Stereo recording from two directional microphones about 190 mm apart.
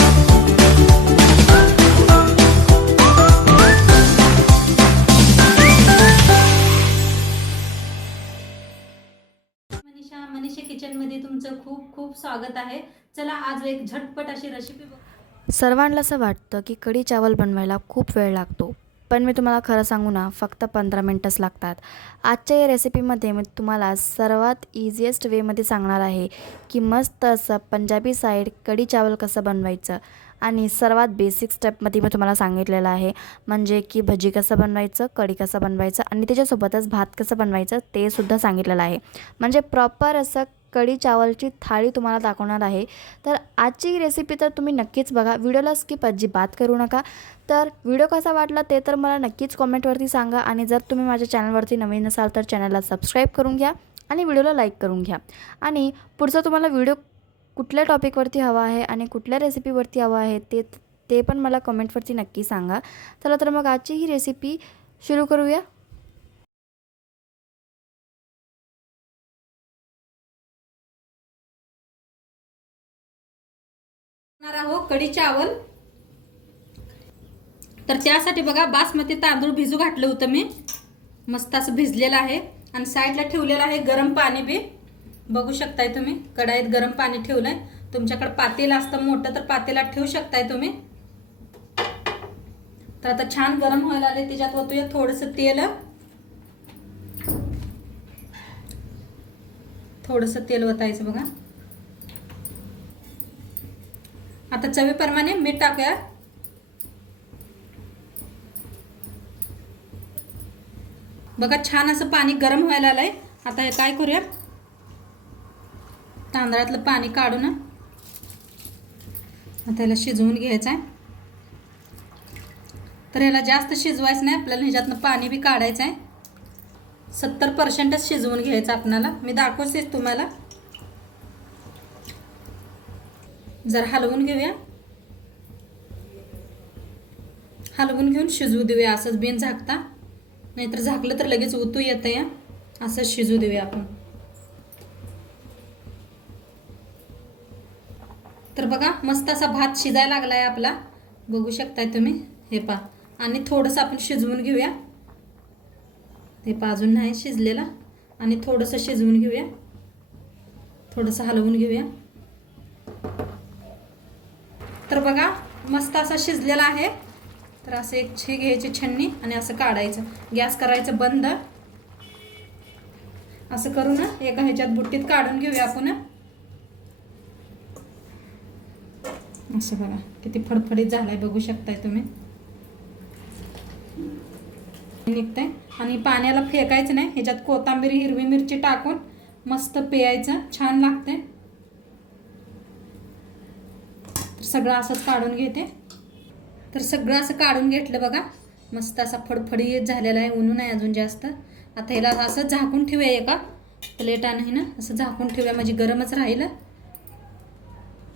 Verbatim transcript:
Manisha kitchen मध्ये तुमचं खूप खूप स्वागत आहे। चला आज एक झटपट अशी रेसिपी बघू। सर्वांना असं वाटतं की कढी चावल बनवायला खूप वेळ लागतो, पण मी तुम्हाला खरं सांगू ना, फक्त पंधरा मिनिटच लागतात। आजच्या या रेसिपीमध्ये मी तुम्हाला सर्वात इझिएस्ट वेमध्ये सांगणार आहे की मस्त असं पंजाबी साइड कढी चावल कसं बनवायचं, आणि सर्वात बेसिक स्टेपमध्ये मी तुम्हाला सांगितलेलं आहे, म्हणजे की भजी कसं बनवायचं, कढी कसं बनवायचं आणि त्याच्यासोबतच भात कसं बनवायचं ते सुद्धा सांगितलेलं आहे। म्हणजे प्रॉपर असं कढी चावलची थाळी तुम्हाला दाखवणार आहे। तर आजची रेसिपी तर तुम्ही नक्कीच बघा, व्हिडिओला स्किप अजिबात करू नका। तर व्हिडिओ कसा वाटला ते तर मला नक्कीच कमेंटवरती सांगा, आणि जर तुम्ही माझ्या चॅनलवरती नवीन असाल तर चॅनलला सबस्क्राईब करून घ्या आणि व्हिडिओला लाईक करून घ्या। आणि पुढचा तुम्हाला व्हिडिओ कुठल्या टॉपिकवरती हवा आहे आणि कुठल्या रेसिपीवरती हवा आहे ते ते पण मला कमेंटवरती नक्की सांगा। चला तर मग आजची ही रेसिपी सुरू करूया। हो कढी चावल, तर त्यासाठी बघा बासमती तांदूळ भिजू घातलं होतं मी, मस्त असं भिजलेलं आहे। आणि साईडला ठेवलेलं आहे गरम पाणी बी, बघू शकताय तुम्ही कढईत गरम पाणी ठेवलंय। तुमच्याकडे पातेलं असतं मोठं तर पातेलात ठेवू शकताय तुम्ही। तर आता छान गरम व्हायला आले, त्याच्यात ओतूया थोडंसं तेल, थोडंसं तेल ओतायचं बघा। आता चवीप्रमाणे मीठ टाकूया, बघा छान असं पाणी गरम व्हायला आलंय। आता हे काय करूया, तांदळातलं पाणी काढून आता याला शिजवून घ्यायचं आहे। तर याला जास्त शिजवायचं नाही आपल्याला, ह्याच्यातनं पाणी बी काढायचं आहे। सत्तर पर्सेंटच शिजवून घ्यायचं आपल्याला, मी दाखवतेच तुम्हाला। जर हलवून घेऊया, हलवून घेऊन शिजवू देऊया असंच बिन झाकता, नाहीतर झाकलं तर लगेच उतू येतं या, असं शिजू देऊया आपण। तर बघा मस्त असा भात शिजायला लागलाय आपला, बघू शकताय तुम्ही हे पा। आणि थोडंसं आपण शिजवून घेऊया, हे पा अजून नाही शिजलेला, आणि थोडंसं शिजवून घेऊया, थोडंसं हलवून घेऊया। तर बघा मस्त असा शिजलेला आहे। तर असं एक छी घ्यायची छन्नी आणि असं काढायचं, गॅस करायचं बंद, असं करू ना एका ह्याच्यात बुट्टीत काढून घेऊया आपण। असं बघा किती फडफडीत झालाय, बघू शकताय तुम्ही निघतंय। आणि पाण्याला फेकायचं नाही, ह्याच्यात कोथिंबीर हिरवी मिरची टाकून मस्त पेयायचं, छान लागते। तर सगळं असंच काढून घेते, तर सगळं असं काढून घेतलं बघा, मस्त असा फडफडीत झालेला आहे, ऊन नाही अजून जास्त। आता ह्याला असं झाकून ठेवूया, एका प्लेटाने ना असं झाकून ठेवूया, म्हणजे गरमच राहील।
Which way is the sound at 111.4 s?
55° right (ahead or behind).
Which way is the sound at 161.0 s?
50° right (ahead or behind).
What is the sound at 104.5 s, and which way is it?
A woman's voice, 55° right (ahead or behind).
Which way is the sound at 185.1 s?
55° right (ahead or behind).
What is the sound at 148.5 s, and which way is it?
A woman's voice, 50° right (ahead or behind).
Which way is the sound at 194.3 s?
55° right (ahead or behind).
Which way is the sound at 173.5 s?
60° right (ahead or behind).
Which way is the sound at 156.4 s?
50° right (ahead or behind).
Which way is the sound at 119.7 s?
55° right (ahead or behind).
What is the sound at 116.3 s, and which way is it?
A woman's voice, 60° right (ahead or behind).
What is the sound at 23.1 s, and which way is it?
A woman's voice, 50° right (ahead or behind).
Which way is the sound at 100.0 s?
65° left (ahead or behind).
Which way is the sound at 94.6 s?
70° left (ahead or behind).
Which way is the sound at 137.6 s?
60° right (ahead or behind).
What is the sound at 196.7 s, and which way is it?
A woman's voice, 55° right (ahead or behind).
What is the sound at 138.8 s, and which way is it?
A woman's voice, 60° right (ahead or behind).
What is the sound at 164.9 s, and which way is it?
A woman's voice, 55° right (ahead or behind).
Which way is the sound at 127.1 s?
65° right (ahead or behind).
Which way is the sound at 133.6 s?
60° right (ahead or behind).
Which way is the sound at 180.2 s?
60° right (ahead or behind).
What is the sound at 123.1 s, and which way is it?
A woman's voice, 60° right (ahead or behind).